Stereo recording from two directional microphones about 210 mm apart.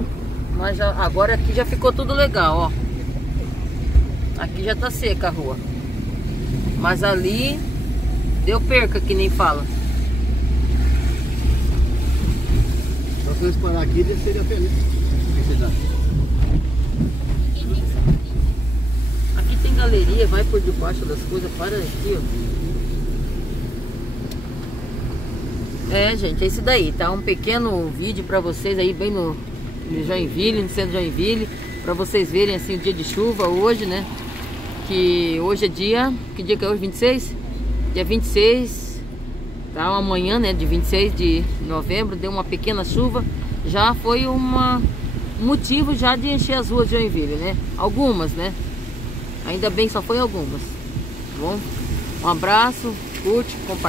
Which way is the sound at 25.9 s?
25° left (ahead or behind).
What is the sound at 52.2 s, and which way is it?
Speech, 10° left (ahead or behind).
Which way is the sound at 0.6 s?
15° left (ahead or behind).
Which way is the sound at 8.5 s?
Centre (ahead or behind).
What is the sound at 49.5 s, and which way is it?
Speech, 10° left (ahead or behind).